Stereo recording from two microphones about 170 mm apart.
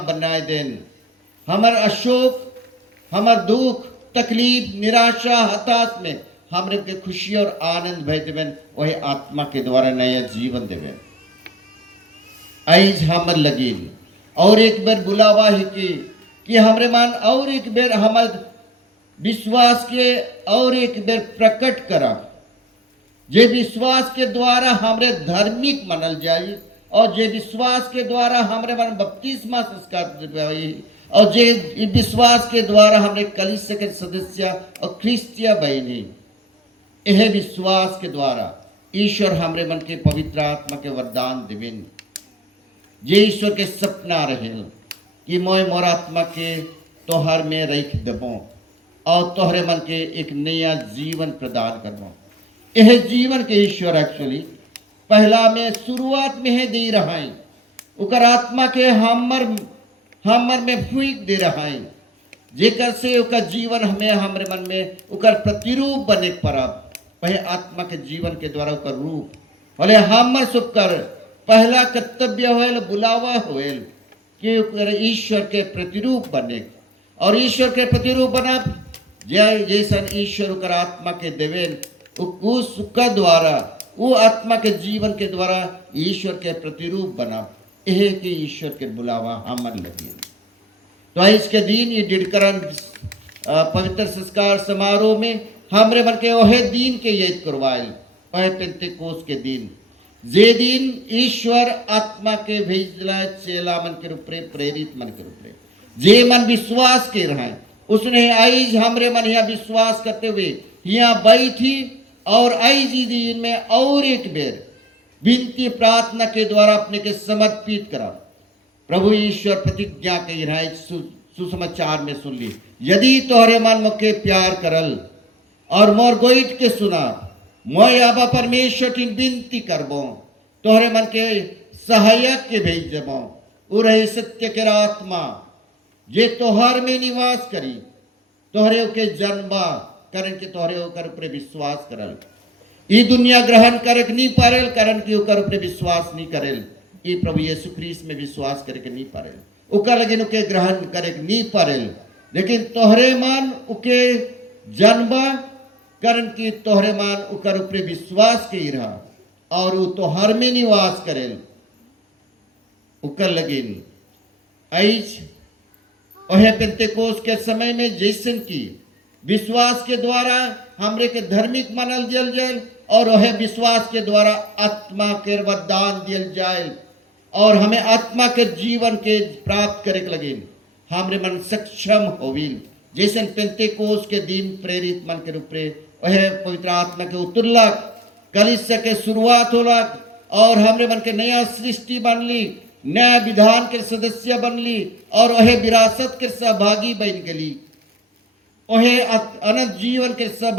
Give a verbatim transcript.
बनाए देन। हमर अशोक, हमर दुख, तकलीफ, निराशा, हताश में हमरे के खुशी और आनंद भय देवें, वही आत्मा के द्वारा नया जीवन देवें। आइज हमर लगिन और एक बार बुलावा है कि कि हमरे मान और एक बार हमर विश्वास के और एक बार प्रकट करा, जे विश्वास के द्वारा हमरे धार्मिक मानल जाए और जे विश्वास के द्वारा हमरे मन बपतिस्मा संस्कार और जे विश्वास के द्वारा हमरे कलीसिया के सदस्य और ख्रिस्तिया बहनी, यह विश्वास के द्वारा ईश्वर हमरे मन के पवित्र आत्मा के वरदान देवेन। जे ईश्वर के सपना रहे कि मोय मोर आत्मा के तोहर में रख देबो और तोहरे मन के एक नया जीवन प्रदान करबो। यह जीवन के ईश्वर एक्चुअली पहला में शुरुआत में है दे रहा है, उकर आत्मा के हमर हमर में फूंक दे रहा है, जेकर से उकर जीवन हमें हमरे मन में उकर प्रतिरूप बने परब, वह आत्मा के जीवन के द्वारा उकर रूप बोले हमर सुकर पहला कर्तव्य होल, बुलावा होल कि उकर ईश्वर के प्रतिरूप बने और ईश्वर के प्रतिरूप बना जैसन ईश्वर उकर आत्मा के देवेन, उस द्वारा वो आत्मा के जीवन के द्वारा ईश्वर के प्रतिरूप बना। यह कि ईश्वर के बुलावा हमर लगे। तो इसके दिन ये दृढ़करण पवित्र संस्कार समारोह में हमरे मन के वह दिन के याद करवाए, वह पेंतेकोस्त के दिन, जे दिन ईश्वर आत्मा के भेजला चेला मन के रूप में, प्रेरित मन के रूप में, जे मन विश्वास के रहे उसने आइज हमरे मन यहाँ विश्वास करते हुए यहाँ बैठी और आइज दिन में और एक बेर विनती प्रार्थना के द्वारा अपने के समर्पित करा। प्रभु ईश्वर प्रतिज्ञा के रहे सुसमाचार में सुन ली, यदि तोहरे मन मुके प्यार करल और मोर गोइट के सुना, मोय आबा परमेश्वर की विनती करबो, तोहरे मन के सहायक के भेज देबो, उ रहे सत्य के आत्मा जे तोहर में निवास करी, तोहरे के जन्मा करन के तोहरे ओकर ऊपर विश्वास करल, ई दुनिया ग्रहण करक नहीं पारेल करन के ओकर ऊपर विश्वास नहीं करेल, ई प्रभु यीशु ख्रीस्त में विश्वास करके नहीं पारेल, ओकर लेकिन ओके ग्रहण करक नहीं पारेल, लेकिन तोहरे मान ओके जन्मा करन की तोहरे मान ओकर ऊपर विश्वास के रहा और वो तोहर में निवास करेल, ओकर लेकिन आइज वह पेंतेकोस्त के समय में जैसन की विश्वास के द्वारा हमरे के धार्मिक मानल दियल जाए और वह विश्वास के द्वारा आत्मा के वरदान दियल जाए और हमें आत्मा के जीवन के प्राप्त करे लगे, हमरे मन सक्षम होविल जैसन पेंतेकोस्त के दिन प्रेरित मन के रूप में वह पवित्र आत्मा के उतरलक, कलीसिया के शुरुआत होलक और हमरे मन के नया सृष्टि बन ली, नया विधान के सदस्य बन ली और वह विरासत के सहभागी बन गई, वह अनंत जीवन के सब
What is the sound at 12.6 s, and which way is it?
A man's voice, 40° right (ahead or behind).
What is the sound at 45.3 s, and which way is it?
A man's voice, 40° right (ahead or behind).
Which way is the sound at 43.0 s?
40° right (ahead or behind).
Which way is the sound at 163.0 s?
40° right (ahead or behind).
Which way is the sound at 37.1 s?
40° right (ahead or behind).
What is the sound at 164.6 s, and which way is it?
A man's voice, 40° right (ahead or behind).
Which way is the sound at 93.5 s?
40° right (ahead or behind).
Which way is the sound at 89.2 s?
40° right (ahead or behind).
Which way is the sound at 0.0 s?
40° right (ahead or behind).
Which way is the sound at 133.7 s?
40° right (ahead or behind).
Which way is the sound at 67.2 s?
40° right (ahead or behind).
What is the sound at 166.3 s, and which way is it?
A man's voice, 40° right (ahead or behind).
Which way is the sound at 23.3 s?
40° right (ahead or behind).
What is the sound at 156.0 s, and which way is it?
A man's voice, 40° right (ahead or behind).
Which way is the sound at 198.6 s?
40° right (ahead or behind).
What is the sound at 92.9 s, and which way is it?
Typing, 60° right (ahead or behind).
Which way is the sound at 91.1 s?
40° right (ahead or behind).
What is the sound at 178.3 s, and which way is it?
A man's voice, 40° right (ahead or behind).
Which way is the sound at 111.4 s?
40° right (ahead or behind).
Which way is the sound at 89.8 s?
55° right (ahead or behind).